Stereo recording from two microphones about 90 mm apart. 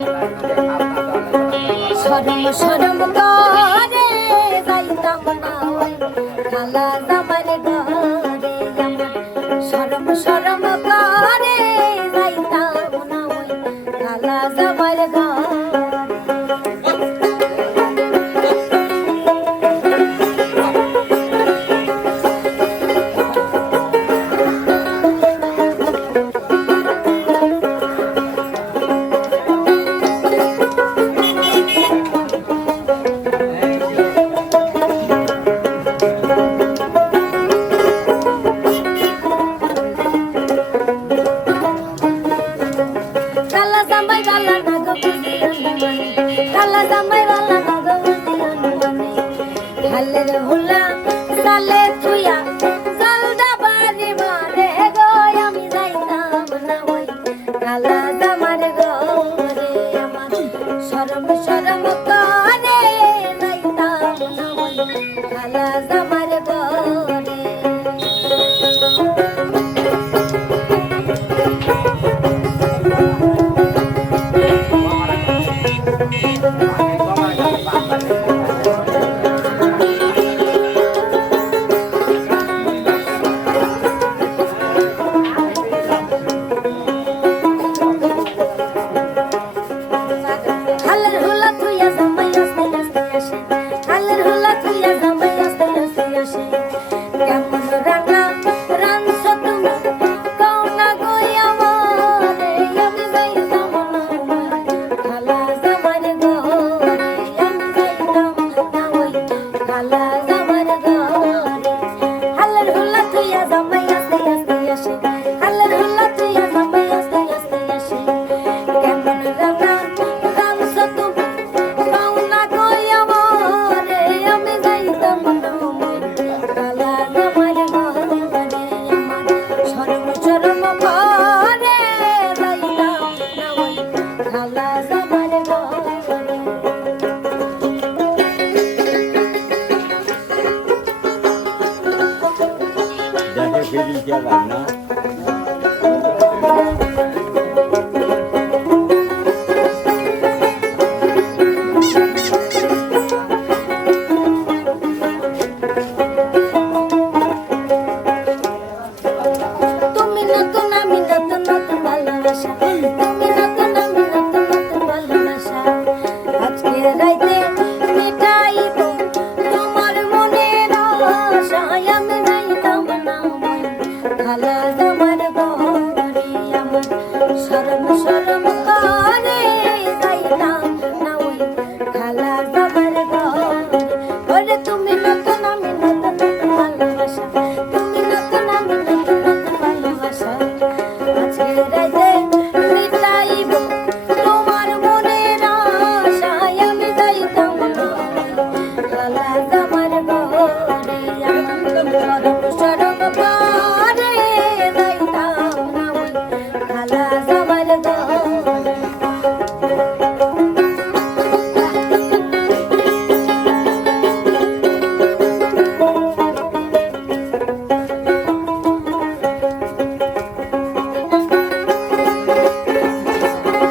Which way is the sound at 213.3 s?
90° right.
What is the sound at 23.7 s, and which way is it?
Music, 25° right (ahead or behind).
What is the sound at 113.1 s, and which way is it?
Music, centre (ahead or behind).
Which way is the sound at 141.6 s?
75° right (ahead or behind).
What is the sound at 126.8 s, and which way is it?
Music, centre (ahead or behind).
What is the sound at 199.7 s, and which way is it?
Music, 5° right (ahead or behind).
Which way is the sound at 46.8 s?
Centre (ahead or behind).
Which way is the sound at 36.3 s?
25° right (ahead or behind).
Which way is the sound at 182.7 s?
5° right (ahead or behind).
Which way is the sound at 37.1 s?
5° right (ahead or behind).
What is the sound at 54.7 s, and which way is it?
Music, 5° right (ahead or behind).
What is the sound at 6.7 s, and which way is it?
Music, 50° right (ahead or behind).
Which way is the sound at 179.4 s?
45° right (ahead or behind).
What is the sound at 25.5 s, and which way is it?
Music, 25° right (ahead or behind).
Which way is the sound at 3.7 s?
50° right (ahead or behind).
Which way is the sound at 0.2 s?
15° right (ahead or behind).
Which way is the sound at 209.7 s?
25° right (ahead or behind).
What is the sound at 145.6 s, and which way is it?
Music, 45° left (ahead or behind).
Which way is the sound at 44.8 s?
Centre (ahead or behind).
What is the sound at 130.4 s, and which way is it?
Music, centre (ahead or behind).